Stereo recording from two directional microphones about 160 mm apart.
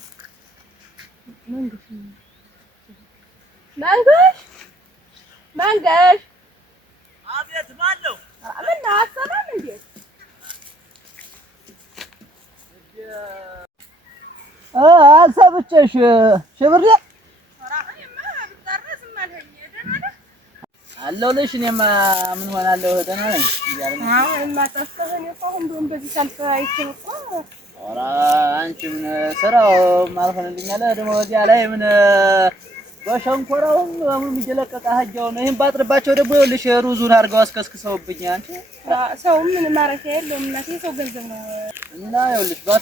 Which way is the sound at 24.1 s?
70° right (ahead or behind).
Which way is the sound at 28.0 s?
15° right (ahead or behind).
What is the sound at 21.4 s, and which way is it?
Speech, 30° right (ahead or behind).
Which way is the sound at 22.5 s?
20° right (ahead or behind).